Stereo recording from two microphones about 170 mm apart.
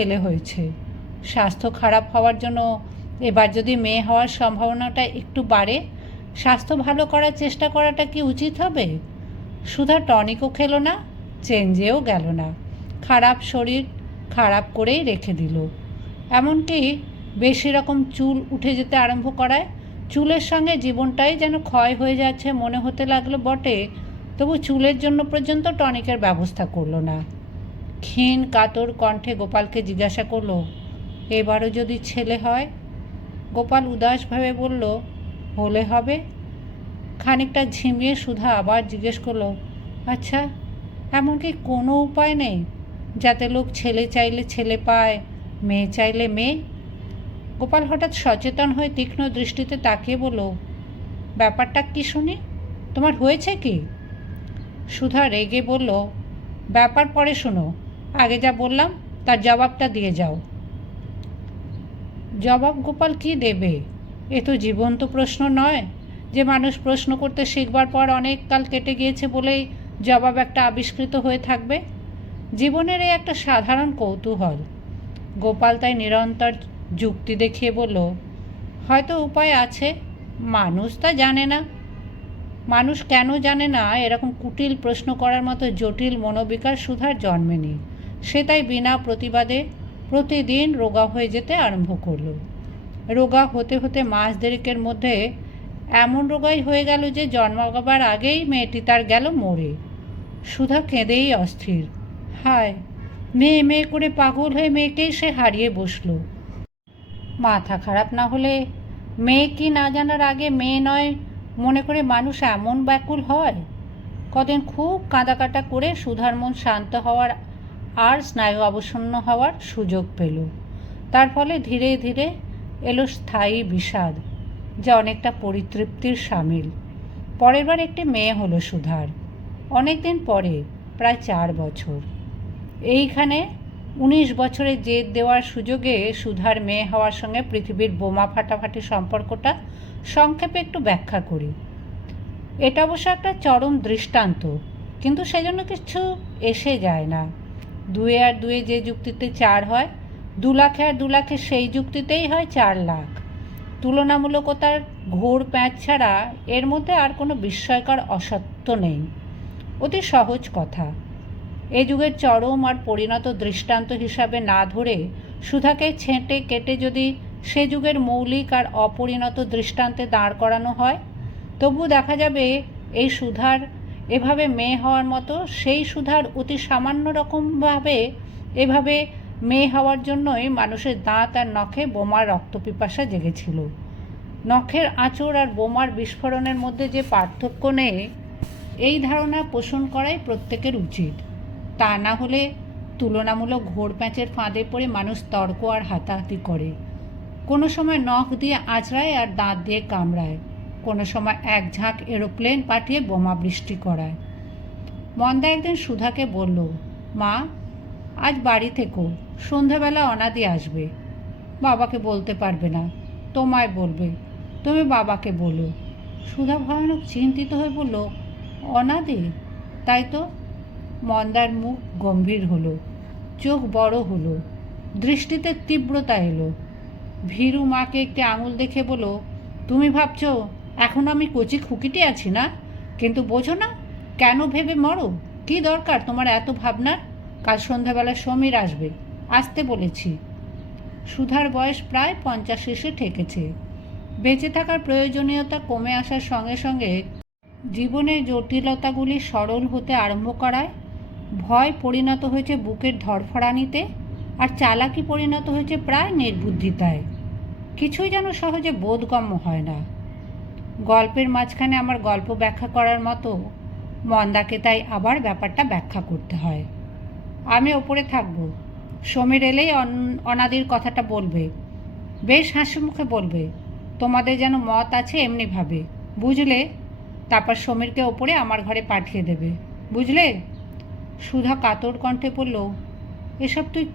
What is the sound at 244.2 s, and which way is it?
A woman's voice, 45° left (ahead or behind).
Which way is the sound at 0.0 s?
35° left (ahead or behind).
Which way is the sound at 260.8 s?
40° left (ahead or behind).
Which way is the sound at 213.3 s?
40° left (ahead or behind).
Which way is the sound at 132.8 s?
40° left (ahead or behind).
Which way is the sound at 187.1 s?
35° left (ahead or behind).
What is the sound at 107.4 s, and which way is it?
A woman's voice, 35° left (ahead or behind).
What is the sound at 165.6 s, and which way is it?
A woman's voice, 45° left (ahead or behind).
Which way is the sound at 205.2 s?
40° left (ahead or behind).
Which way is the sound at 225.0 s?
40° left (ahead or behind).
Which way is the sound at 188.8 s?
40° left (ahead or behind).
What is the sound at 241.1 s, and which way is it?
A woman's voice, 40° left (ahead or behind).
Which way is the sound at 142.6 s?
40° left (ahead or behind).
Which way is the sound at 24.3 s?
40° left (ahead or behind).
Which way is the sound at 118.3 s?
35° left (ahead or behind).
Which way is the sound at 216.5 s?
40° left (ahead or behind).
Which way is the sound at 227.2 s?
40° left (ahead or behind).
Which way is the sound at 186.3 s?
25° left (ahead or behind).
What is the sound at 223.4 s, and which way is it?
Speech, 40° left (ahead or behind).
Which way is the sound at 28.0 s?
40° left (ahead or behind).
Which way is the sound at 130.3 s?
40° left (ahead or behind).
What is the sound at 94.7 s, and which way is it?
A woman's voice, 45° left (ahead or behind).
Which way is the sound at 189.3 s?
40° left (ahead or behind).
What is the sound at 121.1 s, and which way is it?
A man's voice, 40° left (ahead or behind).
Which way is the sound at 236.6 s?
40° left (ahead or behind).